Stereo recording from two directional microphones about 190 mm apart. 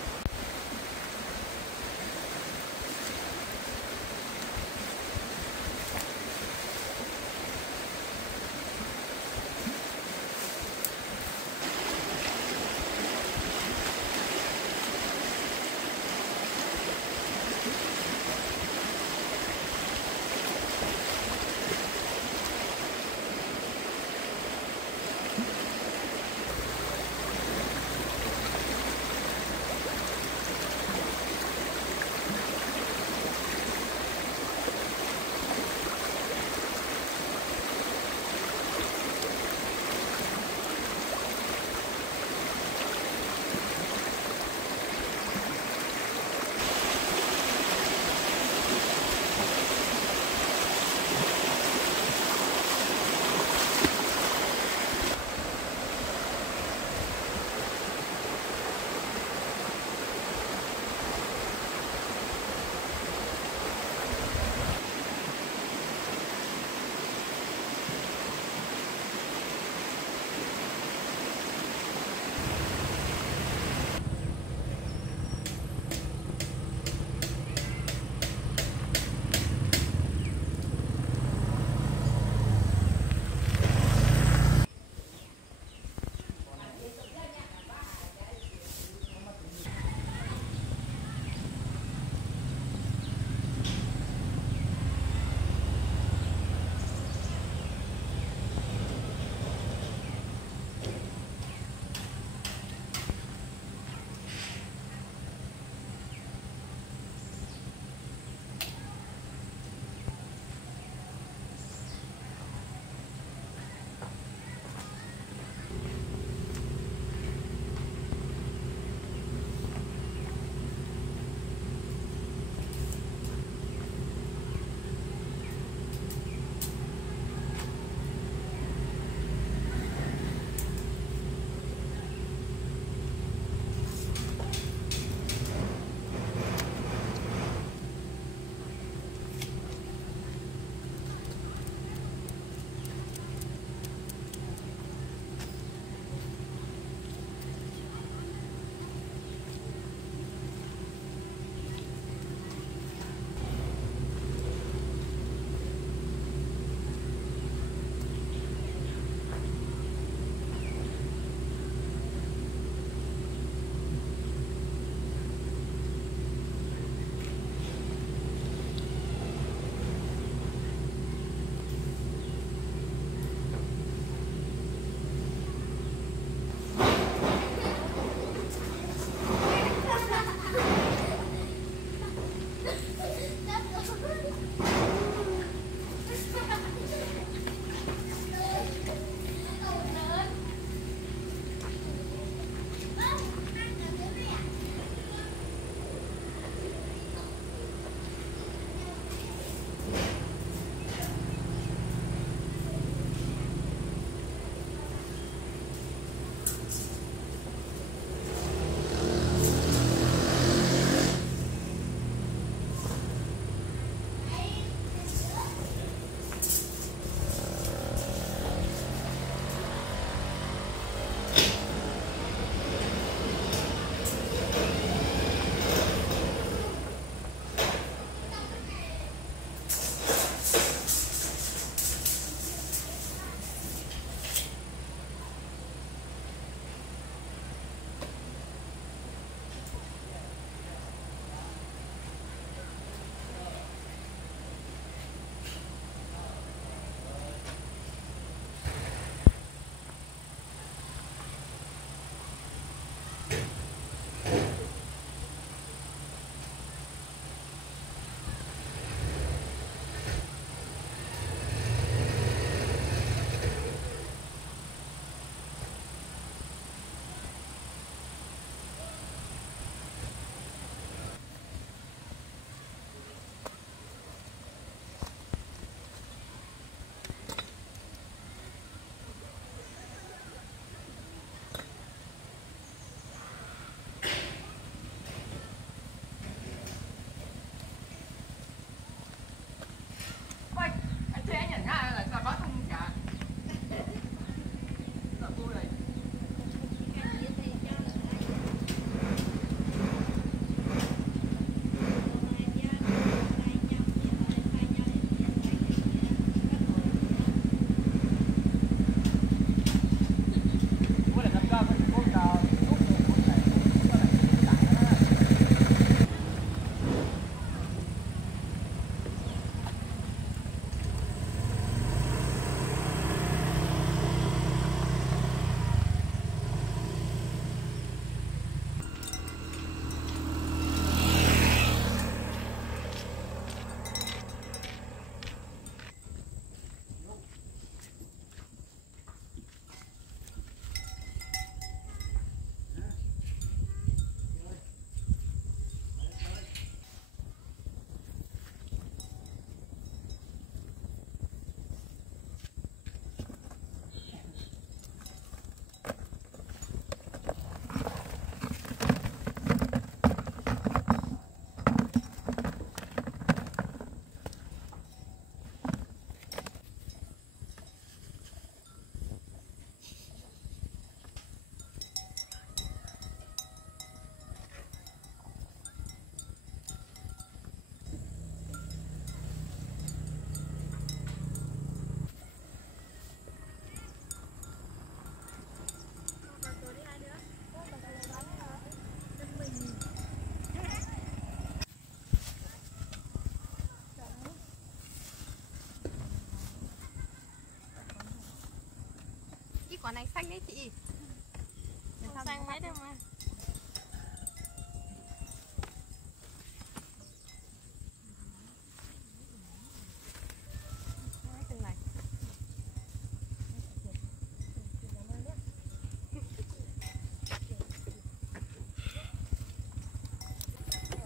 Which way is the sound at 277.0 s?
20° right (ahead or behind).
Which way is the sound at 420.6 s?
55° right (ahead or behind).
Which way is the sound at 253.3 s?
55° right (ahead or behind).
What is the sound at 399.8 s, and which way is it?
Speech, 5° right (ahead or behind).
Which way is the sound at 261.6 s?
55° right (ahead or behind).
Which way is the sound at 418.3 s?
5° right (ahead or behind).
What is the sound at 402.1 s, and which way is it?
Speech, centre (ahead or behind).